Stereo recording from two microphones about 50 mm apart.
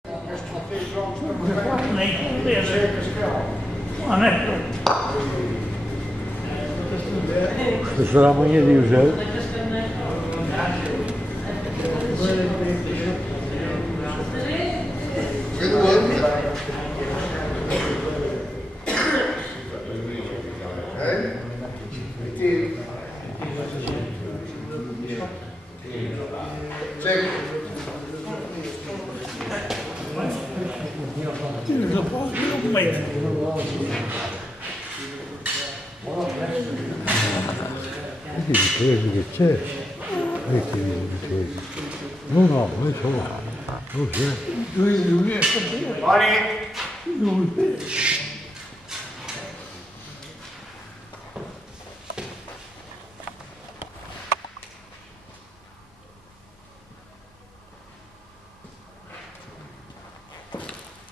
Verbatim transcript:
Nee, weer. Dat is allemaal je nieuws, hè? Check. Dat was ook mee. This is a crazy church. This is crazy. No, no, wait, hold on. Oh, yeah. Do you do this? Money. Do this.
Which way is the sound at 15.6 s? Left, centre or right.
Centre.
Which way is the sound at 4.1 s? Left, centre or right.
Centre.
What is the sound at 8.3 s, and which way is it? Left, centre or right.
Speech, centre.